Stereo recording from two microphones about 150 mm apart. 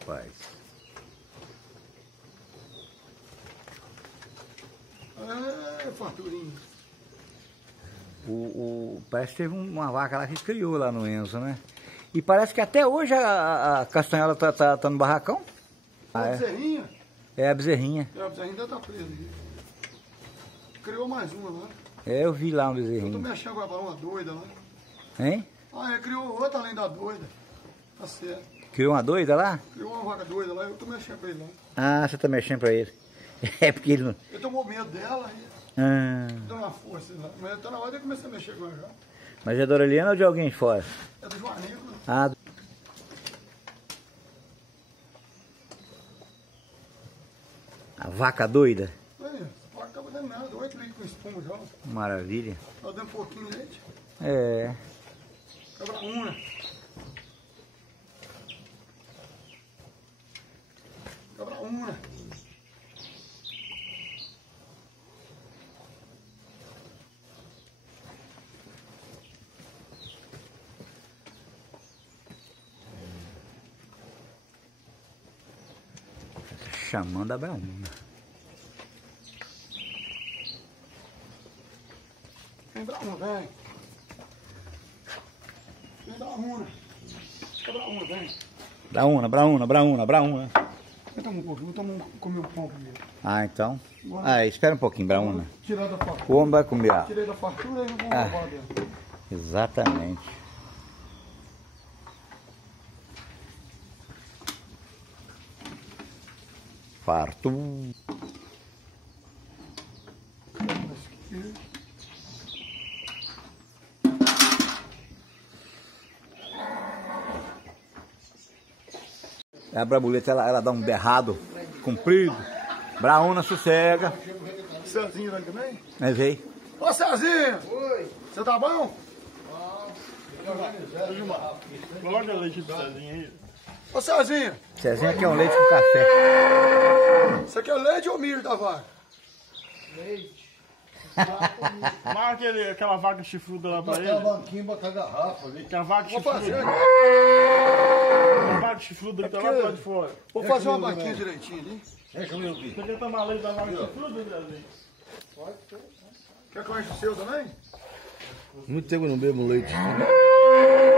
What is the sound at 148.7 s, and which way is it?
A man's voice, 65° right (ahead or behind).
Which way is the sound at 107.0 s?
10° right (ahead or behind).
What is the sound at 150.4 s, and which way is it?
Speech, centre (ahead or behind).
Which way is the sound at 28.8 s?
10° right (ahead or behind).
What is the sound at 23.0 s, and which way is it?
A man's voice, 20° right (ahead or behind).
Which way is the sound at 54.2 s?
15° right (ahead or behind).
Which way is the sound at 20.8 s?
20° right (ahead or behind).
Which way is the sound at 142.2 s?
65° right (ahead or behind).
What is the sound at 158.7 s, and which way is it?
Speech, 90° right.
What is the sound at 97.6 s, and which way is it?
Speech, centre (ahead or behind).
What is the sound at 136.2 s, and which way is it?
Vehicle, 35° right (ahead or behind).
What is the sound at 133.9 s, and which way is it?
Speech, centre (ahead or behind).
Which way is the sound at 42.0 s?
15° right (ahead or behind).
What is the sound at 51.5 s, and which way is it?
Speech, 15° right (ahead or behind).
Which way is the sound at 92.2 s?
90° right.